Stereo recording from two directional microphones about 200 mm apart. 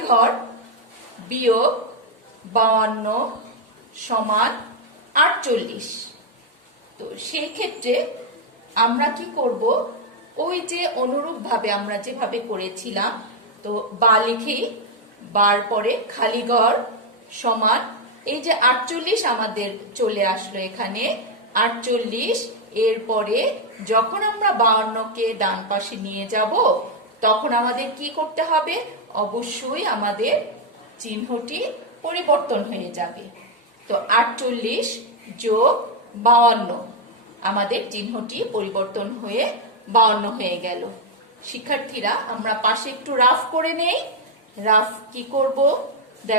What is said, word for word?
ঘর বিয়োগ বাউান্ন সমান আটচল্লিশ। তো সেই ক্ষেত্রে আমরা কি করব, ওই যে অনুরূপ ভাবে আমরা যেভাবে করেছিলাম, তো বা লিখি, বার পরে খালি ঘর সমান এই যে আটচল্লিশ আমাদের চলে আসলো এখানে, আটচল্লিশ এরপরে যখন আমরা বাউান্নকে ডান পাশে নিয়ে যাব তখন আমাদের কি করতে হবে, অবশ্যই আমাদের চিহ্নটি পরিবর্তন হয়ে যাবে। তো আটচল্লিশ যোগ বাউান্ন, আমাদের চিহ্নটি পরিবর্তন হয়ে বাউান্ন হয়ে গেল। শিক্ষার্থীরা আমরা পাশে একটু রাফ করে নেই। রাফ কি করব,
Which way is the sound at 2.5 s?
40° right (ahead or behind).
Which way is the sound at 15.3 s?
40° right (ahead or behind).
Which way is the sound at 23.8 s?
40° right (ahead or behind).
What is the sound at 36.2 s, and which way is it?
A woman's voice, 40° right (ahead or behind).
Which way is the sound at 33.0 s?
40° right (ahead or behind).